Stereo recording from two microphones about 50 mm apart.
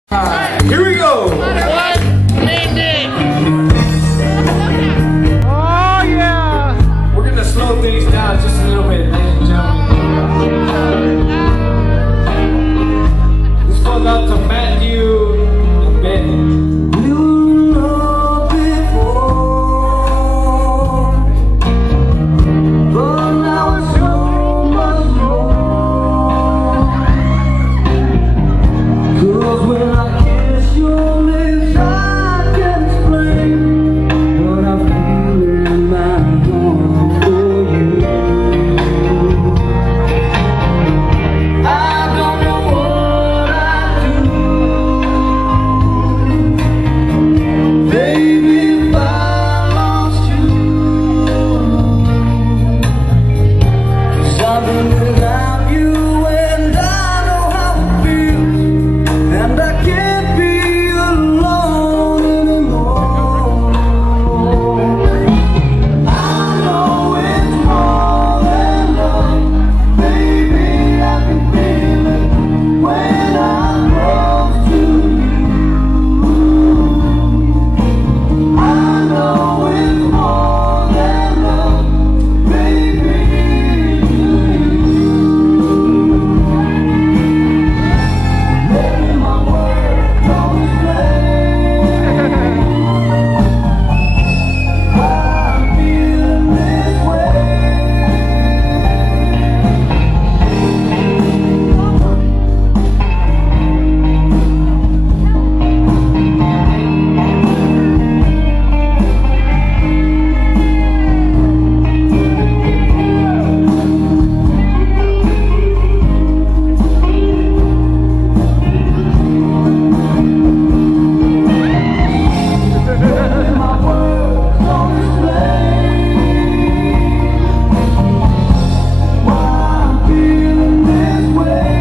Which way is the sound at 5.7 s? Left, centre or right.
Right.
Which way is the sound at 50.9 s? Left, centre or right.
Centre.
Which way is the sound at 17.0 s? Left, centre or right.
Left.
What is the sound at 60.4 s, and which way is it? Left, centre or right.
Music, left.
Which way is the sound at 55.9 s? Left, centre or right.
Left.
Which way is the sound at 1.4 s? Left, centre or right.
Centre.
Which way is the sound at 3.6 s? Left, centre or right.
Left.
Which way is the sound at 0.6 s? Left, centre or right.
Left.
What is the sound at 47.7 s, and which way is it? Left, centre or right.
Music, centre.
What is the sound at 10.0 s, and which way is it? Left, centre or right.
Music, centre.